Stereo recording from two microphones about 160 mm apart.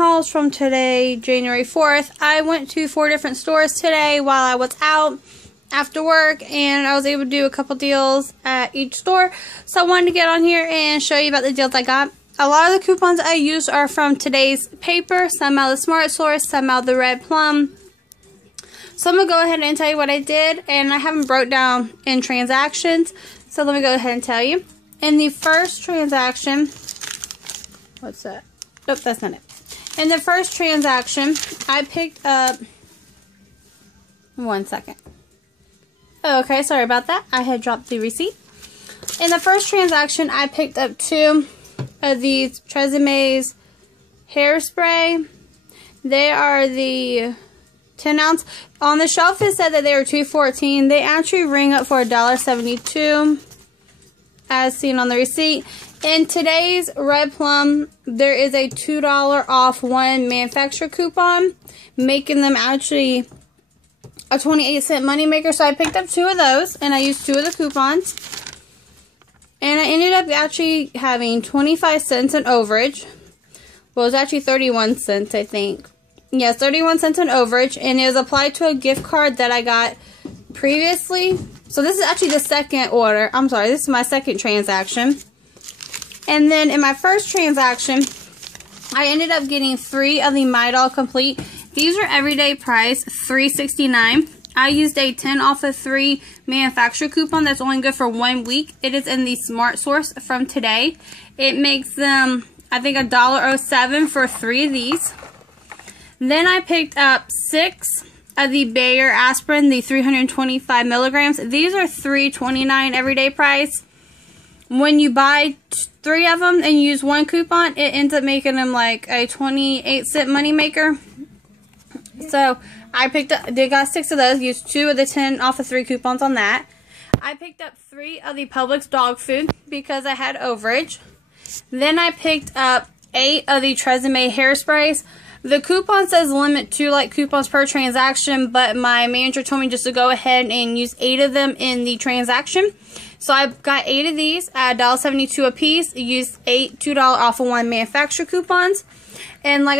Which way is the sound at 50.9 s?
40° left (ahead or behind).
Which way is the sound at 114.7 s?
5° right (ahead or behind).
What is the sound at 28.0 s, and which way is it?
Speech, 15° left (ahead or behind).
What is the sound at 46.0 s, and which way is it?
A woman's voice, 30° left (ahead or behind).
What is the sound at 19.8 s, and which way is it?
A woman's voice, centre (ahead or behind).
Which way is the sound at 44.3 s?
30° left (ahead or behind).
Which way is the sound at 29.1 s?
40° left (ahead or behind).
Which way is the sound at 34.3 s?
20° left (ahead or behind).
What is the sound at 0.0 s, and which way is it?
A woman's voice, 5° right (ahead or behind).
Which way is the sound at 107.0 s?
Centre (ahead or behind).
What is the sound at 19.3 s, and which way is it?
A woman's voice, 20° left (ahead or behind).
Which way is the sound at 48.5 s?
30° left (ahead or behind).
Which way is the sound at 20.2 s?
25° left (ahead or behind).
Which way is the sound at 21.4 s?
Centre (ahead or behind).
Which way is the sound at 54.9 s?
30° left (ahead or behind).